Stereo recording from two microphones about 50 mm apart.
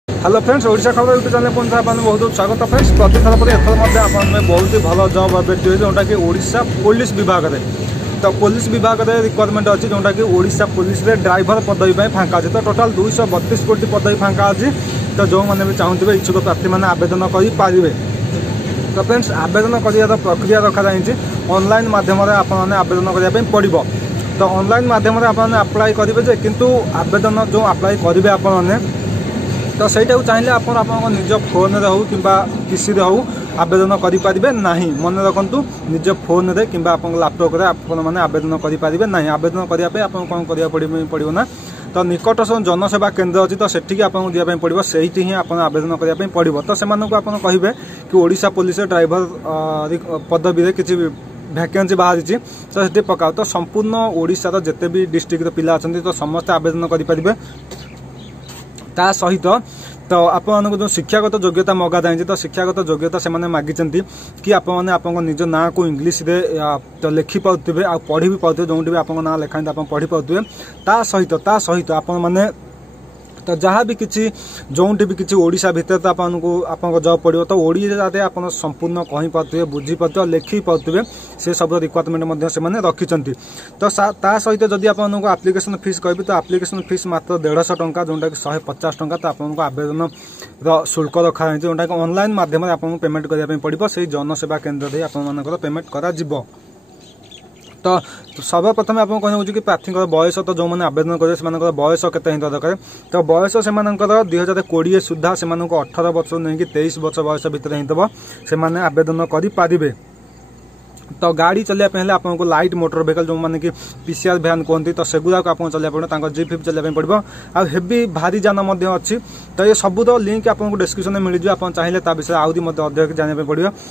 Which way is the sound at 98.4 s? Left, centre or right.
Right.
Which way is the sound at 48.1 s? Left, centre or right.
Right.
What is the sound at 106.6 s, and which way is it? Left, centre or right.
Speech, centre.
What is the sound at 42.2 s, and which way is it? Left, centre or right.
Speech, right.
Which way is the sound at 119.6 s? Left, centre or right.
Right.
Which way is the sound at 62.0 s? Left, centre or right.
Right.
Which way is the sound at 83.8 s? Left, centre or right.
Centre.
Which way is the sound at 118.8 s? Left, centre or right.
Right.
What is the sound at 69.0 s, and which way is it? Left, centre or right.
A man's voice, right.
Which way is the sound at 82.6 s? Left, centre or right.
Right.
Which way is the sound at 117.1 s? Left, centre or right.
Right.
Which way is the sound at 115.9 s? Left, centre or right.
Centre.